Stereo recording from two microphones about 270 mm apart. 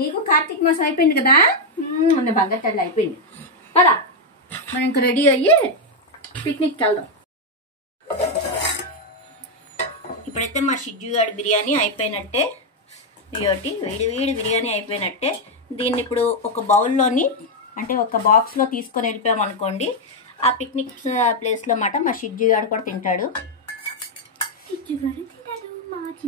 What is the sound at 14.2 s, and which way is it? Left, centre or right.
Speech, left.